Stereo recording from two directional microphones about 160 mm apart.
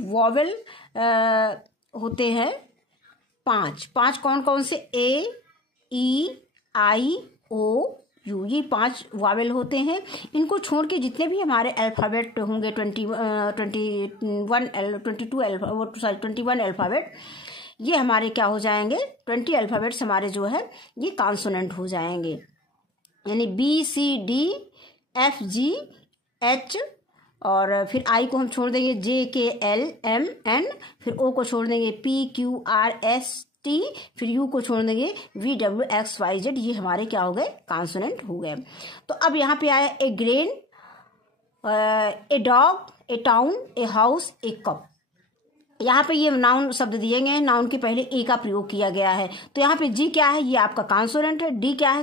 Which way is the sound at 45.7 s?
30° left (ahead or behind).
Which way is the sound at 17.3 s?
30° left (ahead or behind).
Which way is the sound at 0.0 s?
35° left (ahead or behind).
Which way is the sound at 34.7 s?
30° left (ahead or behind).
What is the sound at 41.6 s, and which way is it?
A woman's voice, 30° left (ahead or behind).